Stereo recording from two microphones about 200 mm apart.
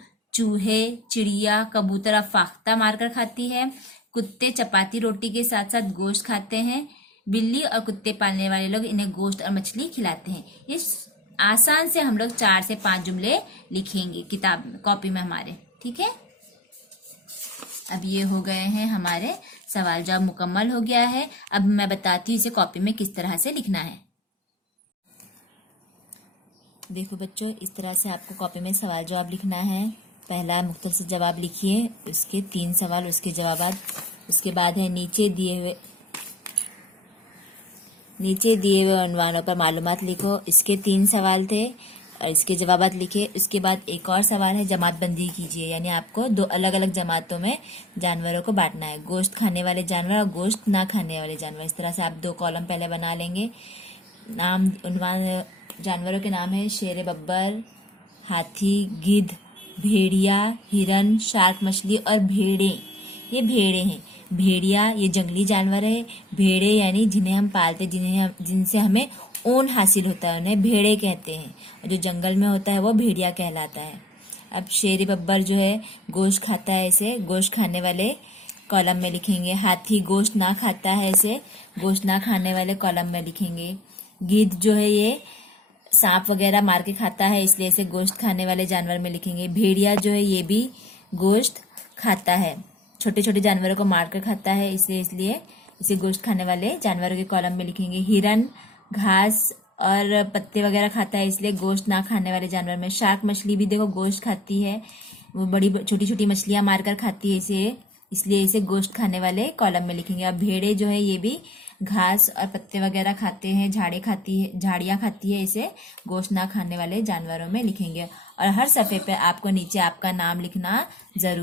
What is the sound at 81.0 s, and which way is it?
A woman's voice, 30° left (ahead or behind).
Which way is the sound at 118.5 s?
30° left (ahead or behind).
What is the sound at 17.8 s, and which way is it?
A woman's voice, 45° left (ahead or behind).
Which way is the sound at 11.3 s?
55° left (ahead or behind).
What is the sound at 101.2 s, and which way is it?
A woman's voice, 30° left (ahead or behind).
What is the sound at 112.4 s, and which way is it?
A woman's voice, 45° left (ahead or behind).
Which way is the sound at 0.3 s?
55° left (ahead or behind).